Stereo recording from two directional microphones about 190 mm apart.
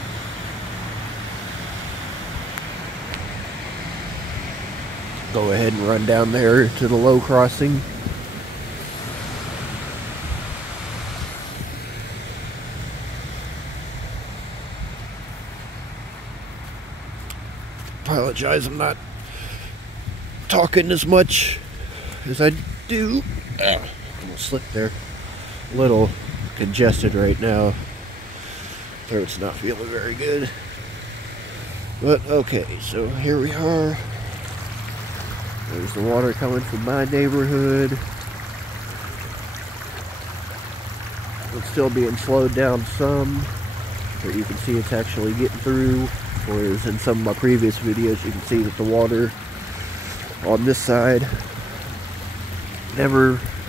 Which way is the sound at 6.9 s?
25° right (ahead or behind).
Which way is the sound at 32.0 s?
35° right (ahead or behind).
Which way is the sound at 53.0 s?
Centre (ahead or behind).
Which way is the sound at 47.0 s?
15° right (ahead or behind).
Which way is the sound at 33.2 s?
20° right (ahead or behind).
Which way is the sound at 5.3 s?
30° right (ahead or behind).